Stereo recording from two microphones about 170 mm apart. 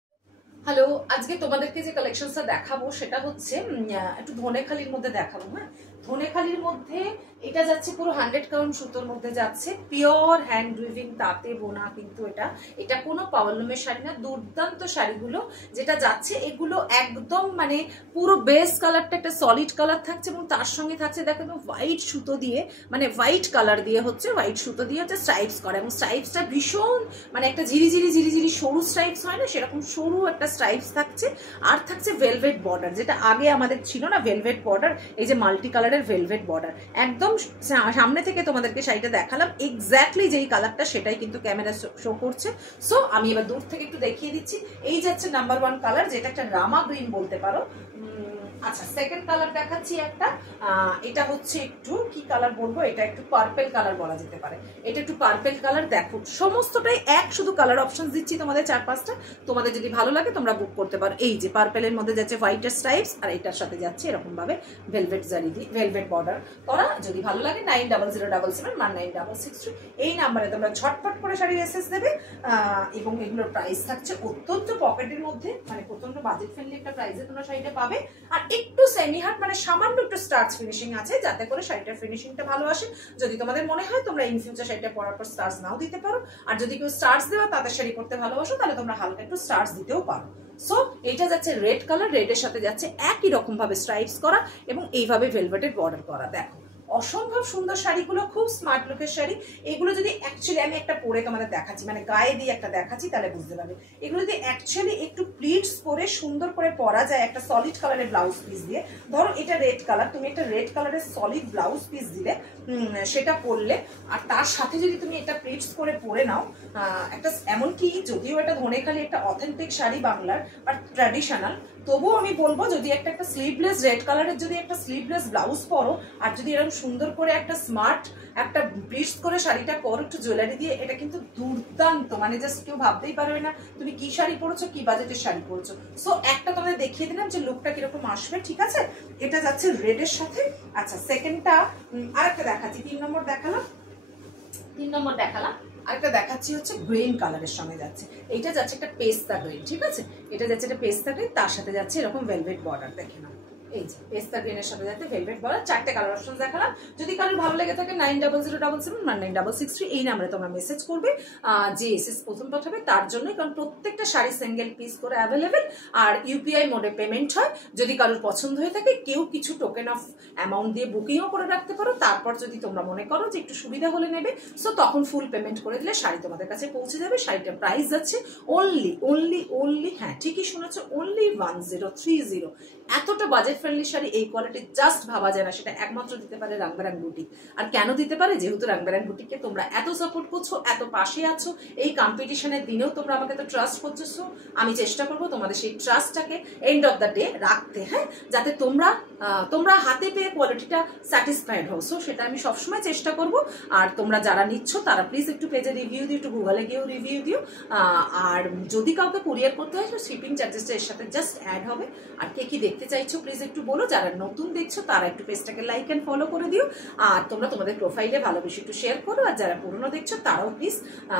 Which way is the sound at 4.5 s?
15° right (ahead or behind).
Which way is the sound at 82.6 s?
15° right (ahead or behind).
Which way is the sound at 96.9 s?
20° right (ahead or behind).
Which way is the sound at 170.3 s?
15° right (ahead or behind).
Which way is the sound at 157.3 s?
20° right (ahead or behind).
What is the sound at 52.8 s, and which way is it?
A woman's voice, 20° right (ahead or behind).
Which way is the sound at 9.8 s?
15° right (ahead or behind).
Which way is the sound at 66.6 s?
20° right (ahead or behind).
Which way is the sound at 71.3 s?
15° right (ahead or behind).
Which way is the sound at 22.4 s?
20° right (ahead or behind).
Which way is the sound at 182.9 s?
15° right (ahead or behind).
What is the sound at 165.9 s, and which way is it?
A woman's voice, 15° right (ahead or behind).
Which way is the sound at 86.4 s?
15° right (ahead or behind).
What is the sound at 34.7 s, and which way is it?
A woman's voice, 20° right (ahead or behind).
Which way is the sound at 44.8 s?
20° right (ahead or behind).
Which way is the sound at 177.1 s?
15° right (ahead or behind).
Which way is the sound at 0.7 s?
15° right (ahead or behind).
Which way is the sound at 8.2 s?
15° right (ahead or behind).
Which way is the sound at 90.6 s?
20° right (ahead or behind).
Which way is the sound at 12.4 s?
15° right (ahead or behind).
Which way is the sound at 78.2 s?
15° right (ahead or behind).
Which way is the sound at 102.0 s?
15° right (ahead or behind).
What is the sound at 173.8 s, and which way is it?
A woman's voice, 15° right (ahead or behind).